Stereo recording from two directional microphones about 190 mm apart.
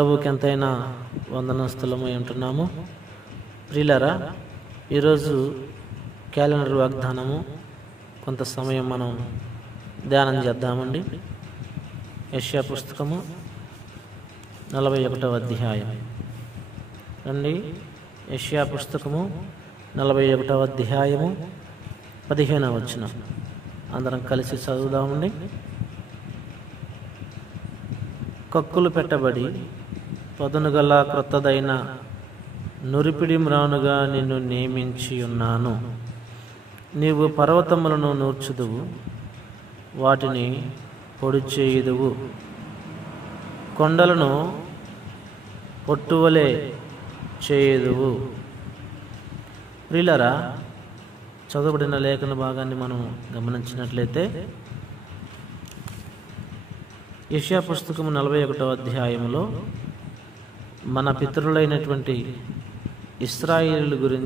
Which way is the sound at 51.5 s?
10° right (ahead or behind).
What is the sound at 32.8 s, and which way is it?
Mantra, 10° right (ahead or behind).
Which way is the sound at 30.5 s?
10° right (ahead or behind).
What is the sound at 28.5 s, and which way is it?
Mantra, 10° right (ahead or behind).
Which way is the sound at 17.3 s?
5° right (ahead or behind).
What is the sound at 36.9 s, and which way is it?
Mantra, 10° right (ahead or behind).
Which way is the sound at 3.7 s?
5° right (ahead or behind).